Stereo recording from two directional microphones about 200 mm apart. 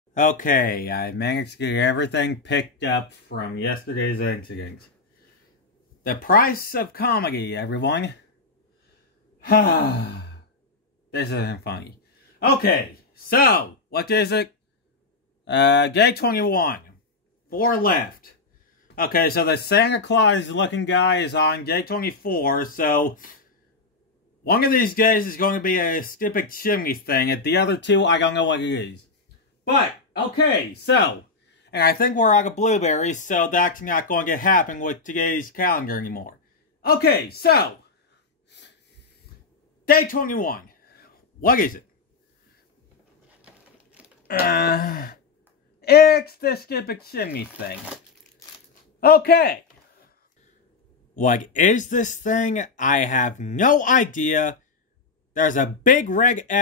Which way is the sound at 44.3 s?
50° left (ahead or behind).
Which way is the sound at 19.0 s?
50° left (ahead or behind).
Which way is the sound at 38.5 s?
55° left (ahead or behind).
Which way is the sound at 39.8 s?
45° left (ahead or behind).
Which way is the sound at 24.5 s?
50° left (ahead or behind).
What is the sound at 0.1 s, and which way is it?
Speech, 40° left (ahead or behind).